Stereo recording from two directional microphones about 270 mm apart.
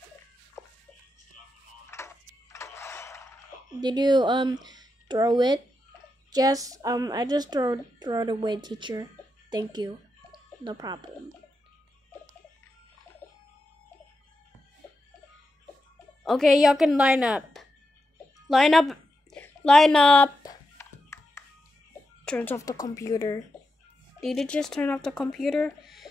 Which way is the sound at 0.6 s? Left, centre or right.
Centre.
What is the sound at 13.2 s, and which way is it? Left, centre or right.
Music, centre.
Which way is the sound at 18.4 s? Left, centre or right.
Centre.